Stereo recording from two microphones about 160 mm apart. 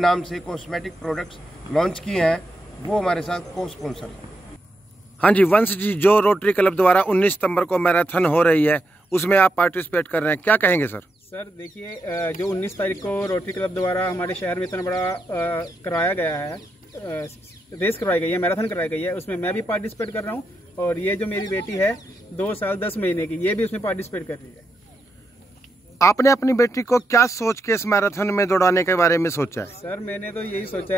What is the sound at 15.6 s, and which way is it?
Speech, 20° left (ahead or behind).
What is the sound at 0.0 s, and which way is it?
A man's voice, centre (ahead or behind).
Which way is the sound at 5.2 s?
10° left (ahead or behind).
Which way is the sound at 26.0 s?
20° left (ahead or behind).